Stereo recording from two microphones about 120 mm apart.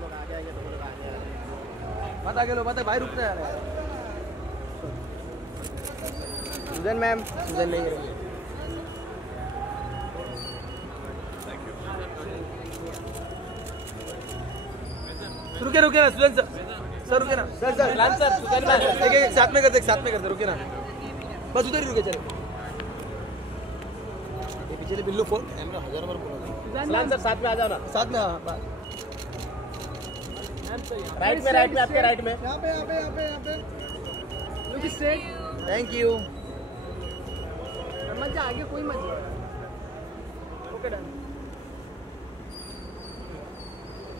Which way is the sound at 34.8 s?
40° right (ahead or behind).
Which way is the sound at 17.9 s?
45° left (ahead or behind).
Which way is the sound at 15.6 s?
40° right (ahead or behind).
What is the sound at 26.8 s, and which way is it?
Speech, 40° left (ahead or behind).